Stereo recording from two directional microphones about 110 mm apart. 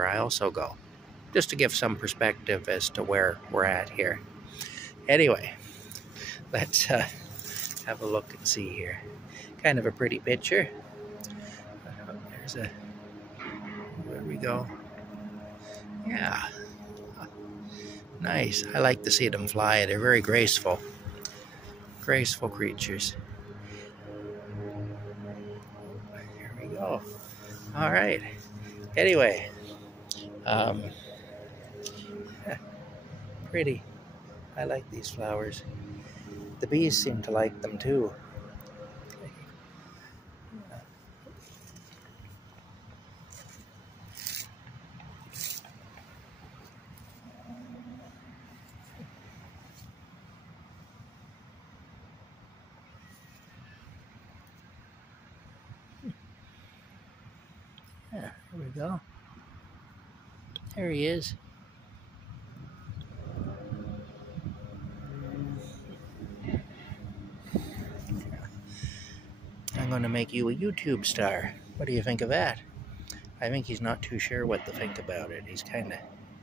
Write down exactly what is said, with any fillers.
I also go, just to give some perspective as to where we're at here. Anyway, let's uh, have a look and see here. Kind of a pretty picture. Uh, there's a, there we go. Yeah, nice. I like to see them fly. They're very graceful, graceful creatures. There we go. All right. Anyway, um, pretty. I like these flowers. The bees seem to like them too. Yeah, here we go. There he is. I'm going to make you a YouTube star. What do you think of that? I think he's not too sure what to think about it. He's kind of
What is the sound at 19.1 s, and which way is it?
Speech, 5° right (ahead or behind).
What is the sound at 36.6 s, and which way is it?
Speech, 35° left (ahead or behind).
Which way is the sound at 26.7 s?
Centre (ahead or behind).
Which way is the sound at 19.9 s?
10° left (ahead or behind).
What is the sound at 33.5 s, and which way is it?
Speech, centre (ahead or behind).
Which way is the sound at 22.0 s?
Centre (ahead or behind).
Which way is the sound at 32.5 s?
20° left (ahead or behind).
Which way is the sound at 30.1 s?
70° left (ahead or behind).